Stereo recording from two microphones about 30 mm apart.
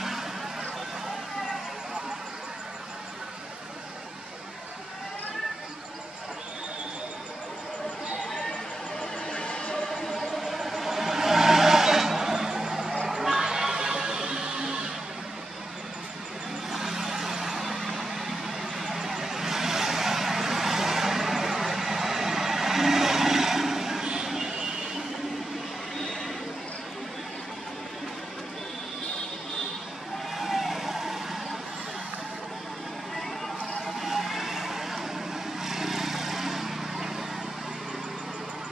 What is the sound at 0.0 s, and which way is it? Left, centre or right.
Vehicle, centre.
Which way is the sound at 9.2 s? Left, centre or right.
Left.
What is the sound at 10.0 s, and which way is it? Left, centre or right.
Music, centre.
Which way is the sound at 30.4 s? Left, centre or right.
Centre.